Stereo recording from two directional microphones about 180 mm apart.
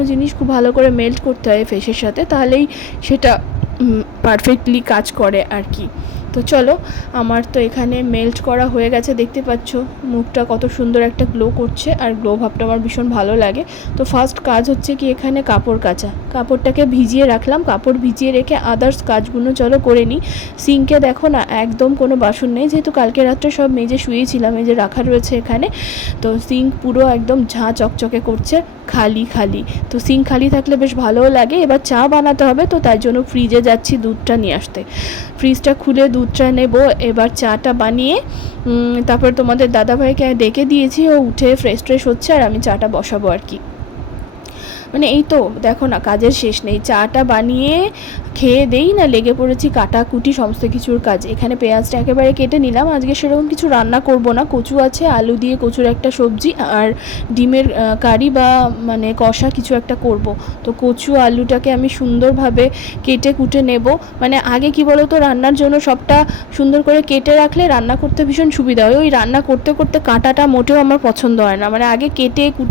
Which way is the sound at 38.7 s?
30° left (ahead or behind).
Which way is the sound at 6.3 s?
45° left (ahead or behind).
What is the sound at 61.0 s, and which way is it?
A woman's voice, 40° left (ahead or behind).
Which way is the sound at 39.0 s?
45° left (ahead or behind).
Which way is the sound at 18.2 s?
45° left (ahead or behind).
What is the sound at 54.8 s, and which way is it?
Speech, 40° left (ahead or behind).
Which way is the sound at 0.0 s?
40° left (ahead or behind).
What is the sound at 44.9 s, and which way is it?
A woman's voice, 45° left (ahead or behind).